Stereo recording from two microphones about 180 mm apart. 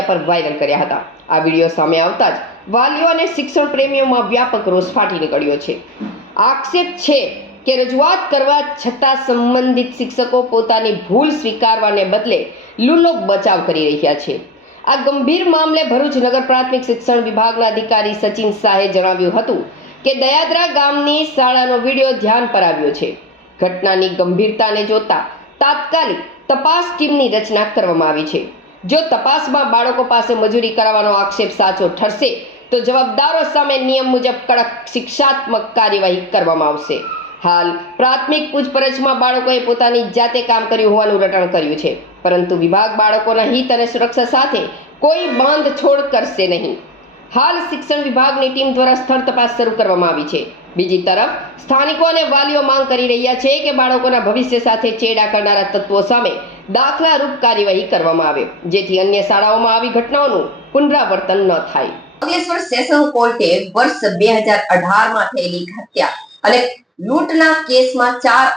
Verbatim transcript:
પર વાયરલ કર્યા હતા। આ વિડીયો સામે આવતા જ વાલીઓ અને શિક્ષણ પ્રેમીઓમાં વ્યાપક રોષ ફાટી નીકળ્યો છે। આક્ષેપ છે કે રજૂઆત કરવા છતાં સંબંધિત શિક્ષકો પોતાની ભૂલ સ્વીકારવાને બદલે લૂલો બચાવ કરી રહ્યા છે। આ ગંભીર મામલે ભરૂચ નગર પ્રાથમિક શિક્ષણ વિભાગના અધિકારી સચિન શાહે જણાવ્યું હતું કે દયાદરા ગામની શાળાનો વિડીયો ધ્યાન પર આવ્યો છે। ઘટનાની ગંભીરતાને જોતા તાત્કાલિક તપાસ ટીમની રચના કરવામાં આવી છે। જો તપાસમાં બાળકો પાસે મજૂરી કરાવવાનો આક્ષેપ સાચો ઠરશે તો જવાબદારો સામે નિયમ મુજબ કડક શિક્ષાત્મક કાર્યવાહી કરવામાં આવશે। હાલ પ્રાથમિક પૂછપરછમાં બાળકોએ પોતાની જાતે કામ કર્યું હોવાનું રટણ કર્યું છે, પરંતુ વિભાગ બાળકોના હિત અને સુરક્ષા સાથે કોઈ બાંધછોડ કરશે નહીં। હાલ શિક્ષણ વિભાગની ટીમ દ્વારા સ્થળ તપાસ શરૂ કરવામાં આવી છે। બીજી તરફ સ્થાનિકો અને વાલીઓ માંગ કરી રહ્યા છે કે બાળકોના ભવિષ્ય સાથે ચેડા કરનારા તત્વો સામે દાખલારૂપ કાર્યવાહી કરવામાં આવે, જેથી અન્ય શાળાઓમાં આવી ઘટનાઓનું પુનરાવર્તન ન થાય। અંકલેશ્વર સેશન કોર્ટે વર્ષ બે હજાર અઢાર માં થયેલી હત્યા અને લૂંટના કેસમાં ચાર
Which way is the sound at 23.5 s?
45° left (ahead or behind).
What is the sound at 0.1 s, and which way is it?
A woman's voice, 45° left (ahead or behind).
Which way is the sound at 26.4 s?
45° left (ahead or behind).